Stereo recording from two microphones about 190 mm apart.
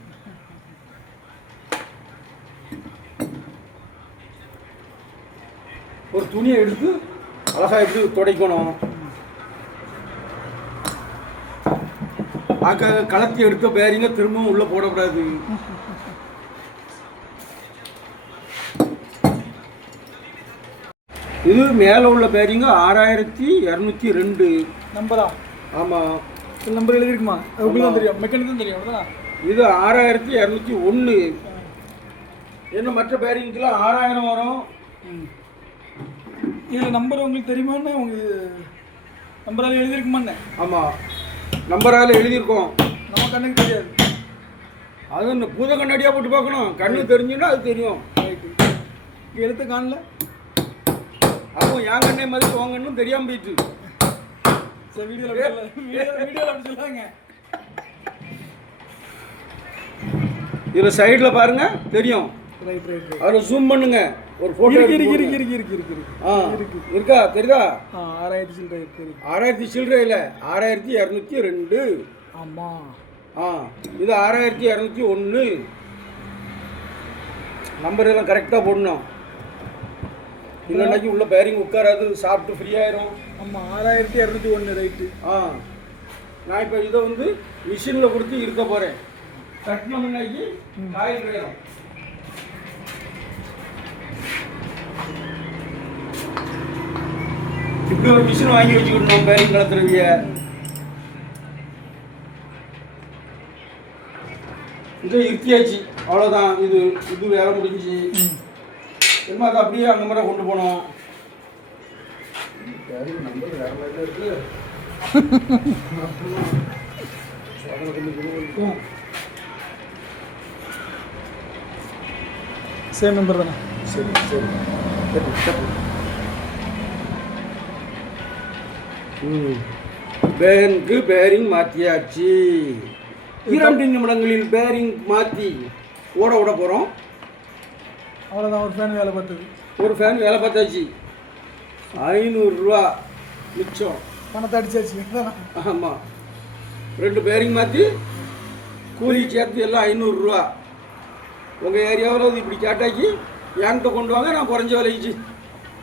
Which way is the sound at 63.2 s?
60° right (ahead or behind).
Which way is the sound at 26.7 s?
20° left (ahead or behind).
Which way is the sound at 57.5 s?
80° right.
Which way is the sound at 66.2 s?
50° right (ahead or behind).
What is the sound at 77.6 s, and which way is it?
A man's voice, 60° right (ahead or behind).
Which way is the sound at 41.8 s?
75° right (ahead or behind).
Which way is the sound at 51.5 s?
75° right (ahead or behind).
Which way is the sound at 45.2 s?
70° right (ahead or behind).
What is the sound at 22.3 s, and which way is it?
Speech, 65° right (ahead or behind).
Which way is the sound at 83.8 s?
30° left (ahead or behind).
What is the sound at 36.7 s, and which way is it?
A man's voice, 35° left (ahead or behind).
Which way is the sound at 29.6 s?
85° right.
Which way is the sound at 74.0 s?
60° right (ahead or behind).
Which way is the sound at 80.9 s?
55° right (ahead or behind).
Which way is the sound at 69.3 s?
55° right (ahead or behind).